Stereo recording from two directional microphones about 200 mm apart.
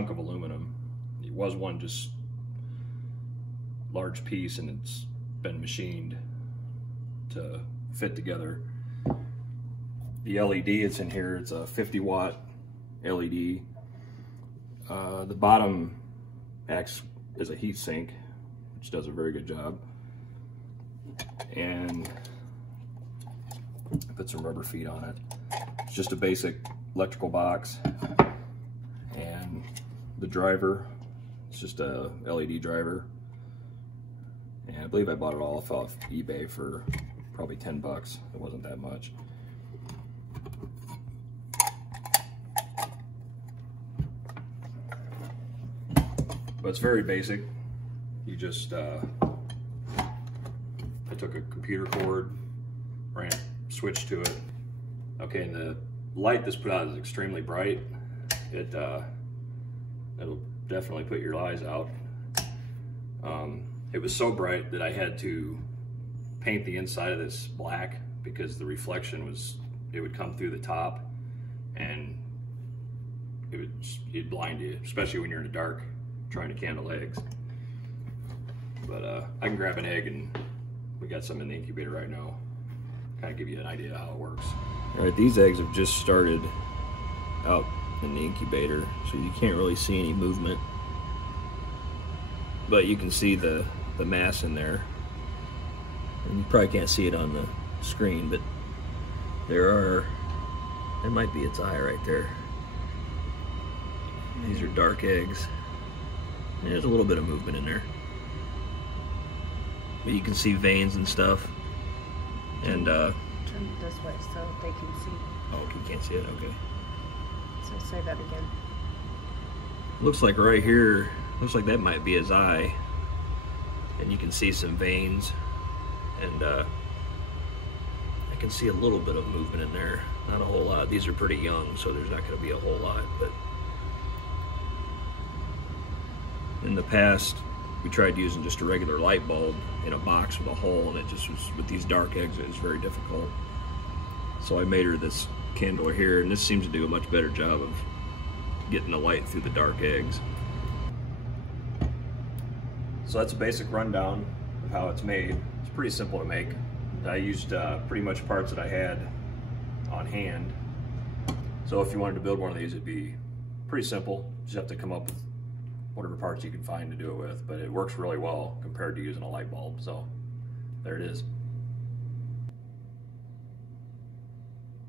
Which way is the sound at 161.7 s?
Centre (ahead or behind).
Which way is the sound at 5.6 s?
Centre (ahead or behind).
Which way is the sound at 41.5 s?
15° right (ahead or behind).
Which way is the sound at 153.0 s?
Centre (ahead or behind).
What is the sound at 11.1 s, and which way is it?
Speech, 10° left (ahead or behind).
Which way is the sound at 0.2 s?
Centre (ahead or behind).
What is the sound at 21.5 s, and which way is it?
Speech, 15° left (ahead or behind).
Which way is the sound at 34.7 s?
20° left (ahead or behind).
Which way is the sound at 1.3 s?
Centre (ahead or behind).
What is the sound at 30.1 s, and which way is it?
Speech, 20° left (ahead or behind).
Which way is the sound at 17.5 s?
15° left (ahead or behind).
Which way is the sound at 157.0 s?
Centre (ahead or behind).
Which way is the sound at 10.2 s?
Centre (ahead or behind).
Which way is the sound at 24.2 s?
15° left (ahead or behind).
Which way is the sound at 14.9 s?
20° left (ahead or behind).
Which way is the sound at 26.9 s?
15° left (ahead or behind).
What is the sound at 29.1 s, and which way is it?
Music, 20° left (ahead or behind).